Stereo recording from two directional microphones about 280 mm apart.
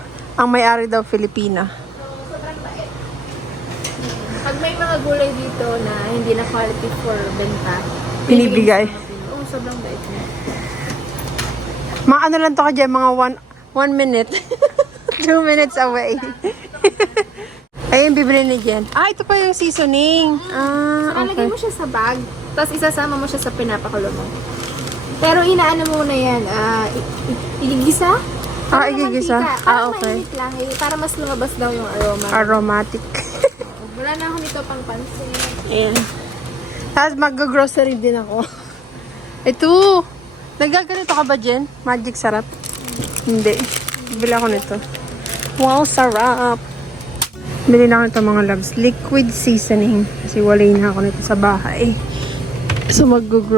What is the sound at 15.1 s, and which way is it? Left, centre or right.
Speech, centre.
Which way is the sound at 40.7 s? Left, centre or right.
Centre.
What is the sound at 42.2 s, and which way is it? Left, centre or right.
Speech, centre.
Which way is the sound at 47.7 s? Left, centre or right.
Centre.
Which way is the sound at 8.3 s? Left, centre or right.
Centre.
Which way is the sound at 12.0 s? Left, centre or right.
Centre.